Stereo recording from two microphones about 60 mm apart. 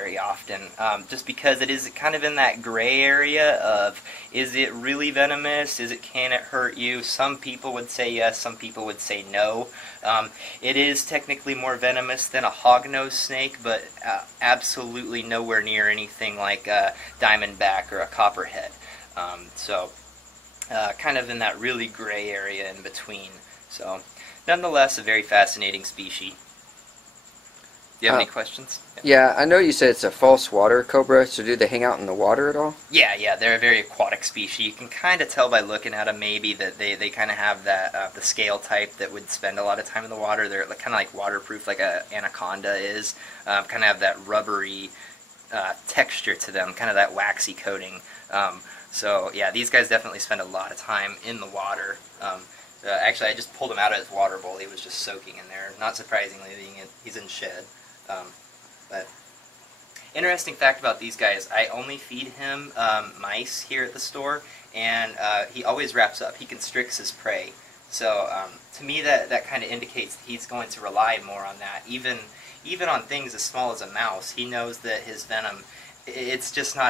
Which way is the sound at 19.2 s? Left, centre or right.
Centre.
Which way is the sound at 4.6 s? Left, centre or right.
Centre.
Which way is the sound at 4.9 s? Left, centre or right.
Right.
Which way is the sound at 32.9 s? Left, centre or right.
Centre.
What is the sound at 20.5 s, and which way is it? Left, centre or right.
Speech, centre.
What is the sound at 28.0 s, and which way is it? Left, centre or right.
Speech, centre.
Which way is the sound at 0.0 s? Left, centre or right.
Right.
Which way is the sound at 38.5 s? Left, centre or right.
Centre.